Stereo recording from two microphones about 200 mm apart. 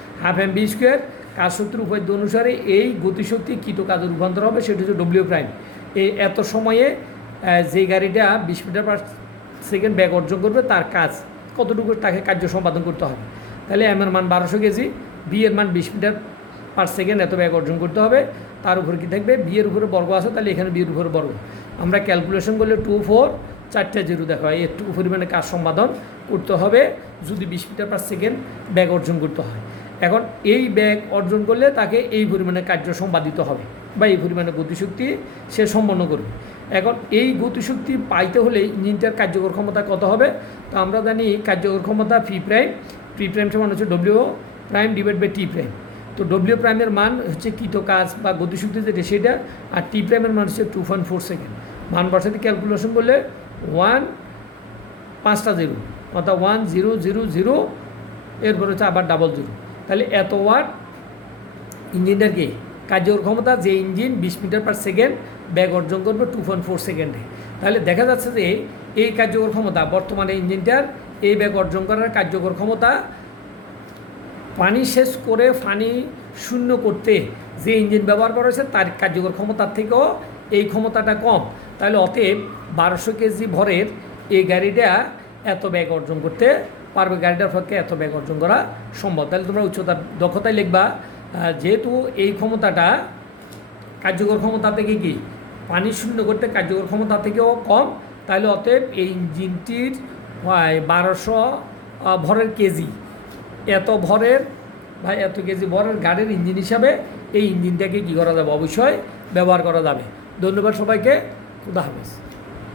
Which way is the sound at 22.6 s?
50° left (ahead or behind).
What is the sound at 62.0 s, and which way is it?
A man's voice, 55° left (ahead or behind).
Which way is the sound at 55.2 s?
50° left (ahead or behind).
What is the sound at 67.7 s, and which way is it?
A man's voice, 55° left (ahead or behind).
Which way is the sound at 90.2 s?
55° left (ahead or behind).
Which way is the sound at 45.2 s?
55° left (ahead or behind).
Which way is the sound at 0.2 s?
55° left (ahead or behind).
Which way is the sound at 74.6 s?
55° left (ahead or behind).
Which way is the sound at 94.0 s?
55° left (ahead or behind).